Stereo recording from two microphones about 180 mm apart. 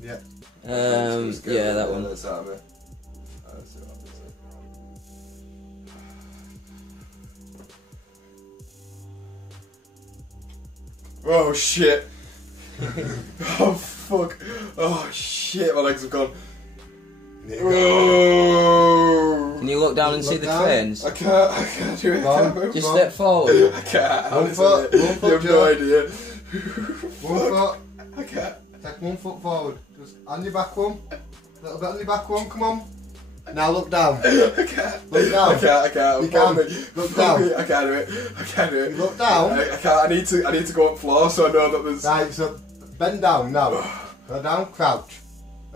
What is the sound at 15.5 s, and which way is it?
Speech, 15° right (ahead or behind).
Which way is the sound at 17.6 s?
15° right (ahead or behind).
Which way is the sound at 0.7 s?
30° right (ahead or behind).